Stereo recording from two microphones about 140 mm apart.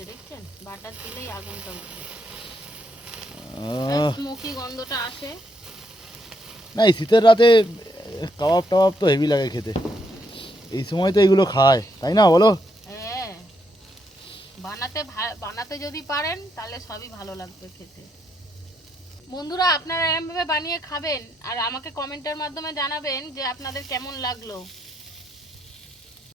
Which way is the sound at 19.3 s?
30° left (ahead or behind).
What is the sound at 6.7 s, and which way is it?
Speech, 30° left (ahead or behind).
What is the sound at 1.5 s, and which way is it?
Speech, 10° right (ahead or behind).